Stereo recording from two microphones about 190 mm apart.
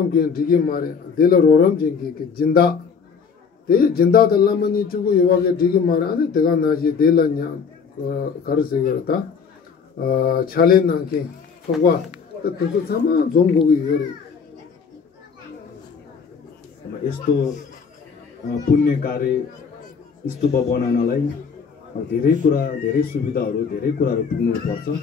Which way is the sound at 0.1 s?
55° left (ahead or behind).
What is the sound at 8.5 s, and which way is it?
A man's voice, 50° left (ahead or behind).